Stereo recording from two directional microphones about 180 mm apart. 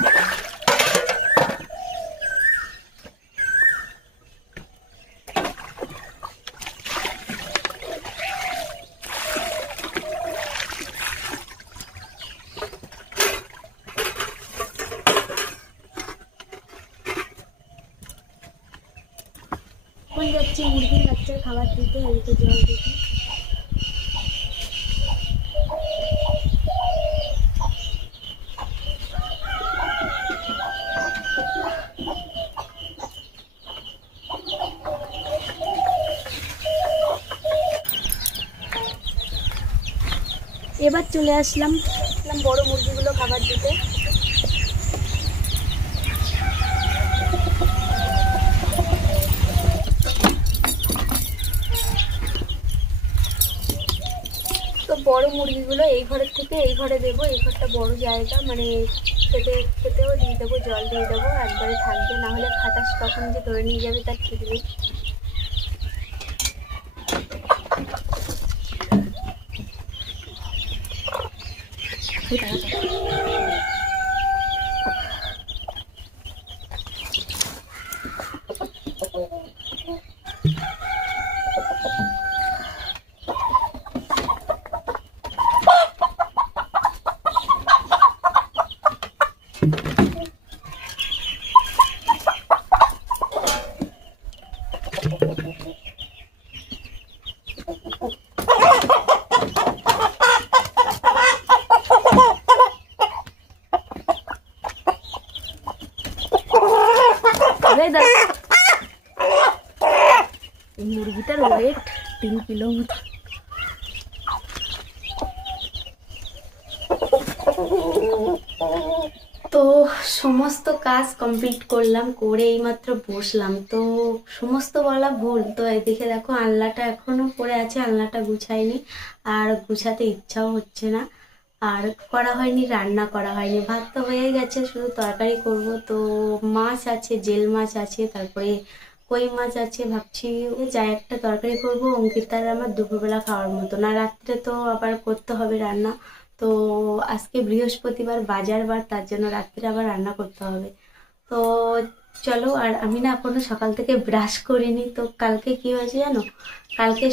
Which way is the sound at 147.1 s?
Centre (ahead or behind).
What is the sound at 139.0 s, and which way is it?
A woman's voice, centre (ahead or behind).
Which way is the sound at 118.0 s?
25° left (ahead or behind).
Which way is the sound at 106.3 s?
20° left (ahead or behind).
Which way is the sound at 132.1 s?
Centre (ahead or behind).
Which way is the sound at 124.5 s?
Centre (ahead or behind).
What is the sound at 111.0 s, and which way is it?
Bird, 15° right (ahead or behind).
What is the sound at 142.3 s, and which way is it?
A woman's voice, centre (ahead or behind).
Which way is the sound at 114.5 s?
5° left (ahead or behind).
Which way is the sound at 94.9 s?
Centre (ahead or behind).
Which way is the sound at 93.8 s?
15° left (ahead or behind).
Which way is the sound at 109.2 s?
25° left (ahead or behind).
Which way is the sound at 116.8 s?
15° left (ahead or behind).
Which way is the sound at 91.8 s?
20° left (ahead or behind).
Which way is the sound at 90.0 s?
25° right (ahead or behind).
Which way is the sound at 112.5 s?
10° right (ahead or behind).